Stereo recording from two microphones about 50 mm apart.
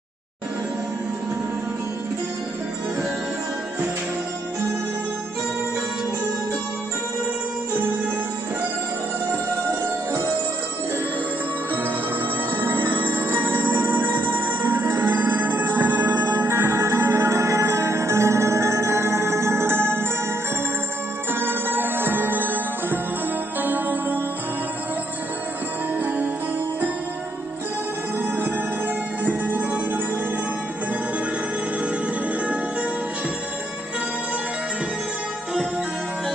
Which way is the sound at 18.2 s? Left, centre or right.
Right.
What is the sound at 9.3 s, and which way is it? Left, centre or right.
Music, right.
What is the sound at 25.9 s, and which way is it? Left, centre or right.
Music, right.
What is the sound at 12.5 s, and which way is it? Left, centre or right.
Music, right.